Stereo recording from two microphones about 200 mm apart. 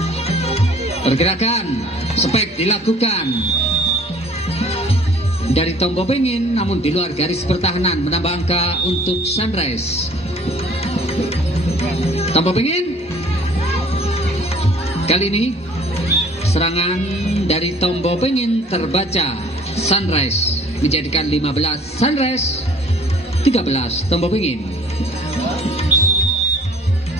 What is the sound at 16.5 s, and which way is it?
Speech, 30° left (ahead or behind).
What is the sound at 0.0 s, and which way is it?
Music, 30° left (ahead or behind).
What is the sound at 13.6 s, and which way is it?
Music, 30° left (ahead or behind).